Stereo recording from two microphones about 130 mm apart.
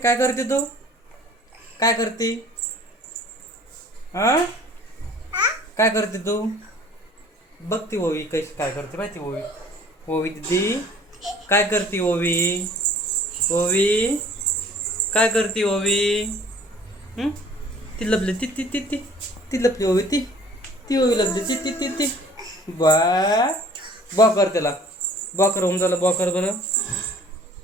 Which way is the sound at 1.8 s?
30° left (ahead or behind).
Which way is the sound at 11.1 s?
Centre (ahead or behind).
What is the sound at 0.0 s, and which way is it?
Speech, 25° left (ahead or behind).